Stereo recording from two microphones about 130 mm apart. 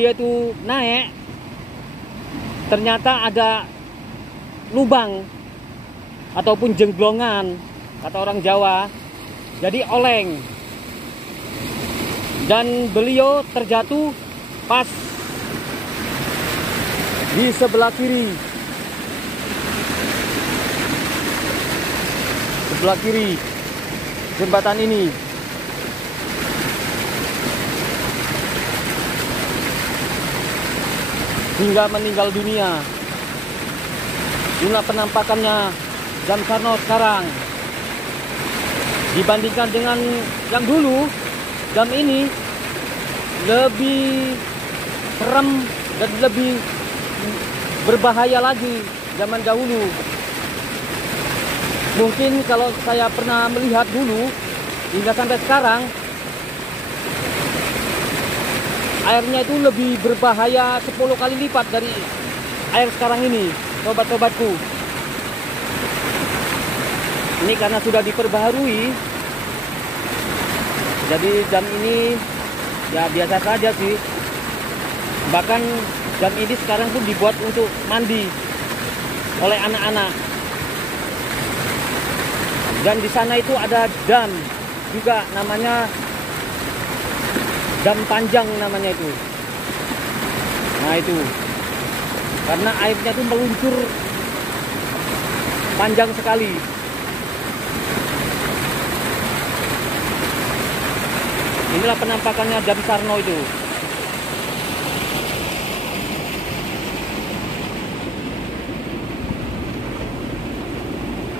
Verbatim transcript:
Dia tuh naik, ternyata ada lubang ataupun jengglongan, kata orang Jawa, jadi oleng. Dan beliau terjatuh pas di sebelah kiri. Sebelah kiri jembatan ini. Hingga meninggal dunia. Inilah penampakannya Jamsarno sekarang. Dibandingkan dengan yang dulu, jam ini lebih serem dan lebih berbahaya lagi zaman dahulu. Mungkin kalau saya pernah melihat dulu hingga sampai sekarang, airnya itu lebih berbahaya sepuluh kali lipat dari air sekarang ini, sobat-sobatku. Ini karena sudah diperbaharui, jadi jam ini ya biasa saja sih. Bahkan jam ini sekarang pun dibuat untuk mandi oleh anak-anak. Dan di sana itu ada dam juga, namanya dam panjang namanya itu. Nah itu, karena airnya itu meluncur panjang sekali. Inilah penampakannya Jamsarno itu.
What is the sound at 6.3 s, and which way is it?
Speech, 20° left (ahead or behind).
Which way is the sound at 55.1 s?
15° left (ahead or behind).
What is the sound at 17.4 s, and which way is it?
Speech, 20° left (ahead or behind).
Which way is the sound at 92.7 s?
15° left (ahead or behind).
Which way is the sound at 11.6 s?
45° right (ahead or behind).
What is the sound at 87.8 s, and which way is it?
Speech, 15° left (ahead or behind).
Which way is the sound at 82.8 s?
15° left (ahead or behind).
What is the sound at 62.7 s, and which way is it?
Speech, 15° left (ahead or behind).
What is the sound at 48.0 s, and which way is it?
Speech, 15° left (ahead or behind).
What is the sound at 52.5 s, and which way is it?
Speech, 20° left (ahead or behind).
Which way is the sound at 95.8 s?
15° left (ahead or behind).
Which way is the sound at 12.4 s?
10° left (ahead or behind).